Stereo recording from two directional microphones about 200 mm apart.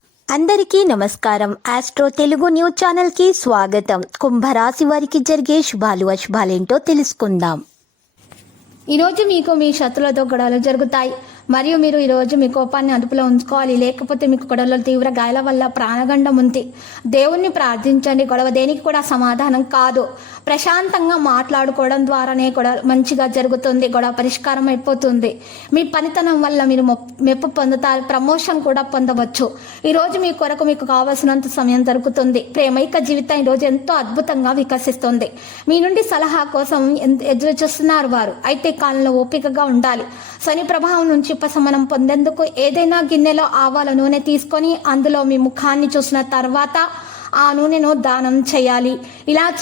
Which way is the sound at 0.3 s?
10° left (ahead or behind).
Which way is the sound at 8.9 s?
25° left (ahead or behind).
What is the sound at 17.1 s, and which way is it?
A woman's voice, 45° left (ahead or behind).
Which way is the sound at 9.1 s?
45° left (ahead or behind).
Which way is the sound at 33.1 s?
45° left (ahead or behind).